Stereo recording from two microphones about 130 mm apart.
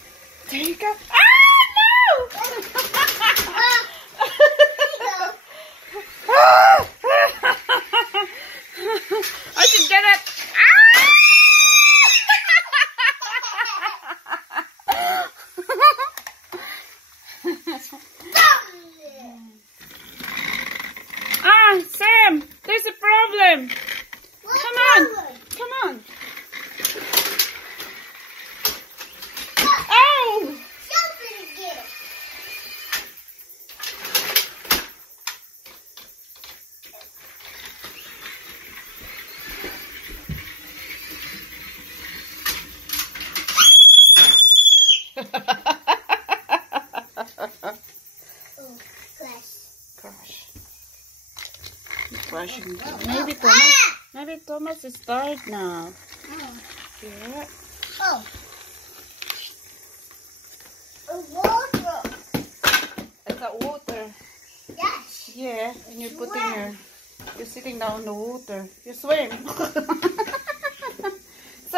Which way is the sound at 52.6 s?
35° right (ahead or behind).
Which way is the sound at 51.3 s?
25° right (ahead or behind).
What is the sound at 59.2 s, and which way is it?
Mechanisms, 65° right (ahead or behind).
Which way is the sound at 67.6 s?
15° right (ahead or behind).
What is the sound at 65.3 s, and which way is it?
A child's voice, centre (ahead or behind).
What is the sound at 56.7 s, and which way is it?
Boiling, 5° right (ahead or behind).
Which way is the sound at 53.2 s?
Centre (ahead or behind).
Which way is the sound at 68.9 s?
Centre (ahead or behind).